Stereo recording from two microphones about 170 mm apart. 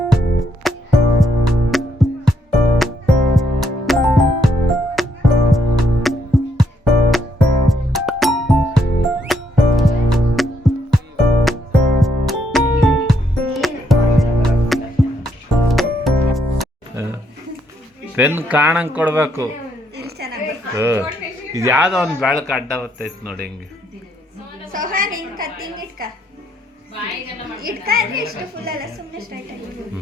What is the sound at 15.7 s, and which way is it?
Music, centre (ahead or behind).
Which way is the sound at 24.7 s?
55° right (ahead or behind).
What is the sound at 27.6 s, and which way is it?
Speech, 60° right (ahead or behind).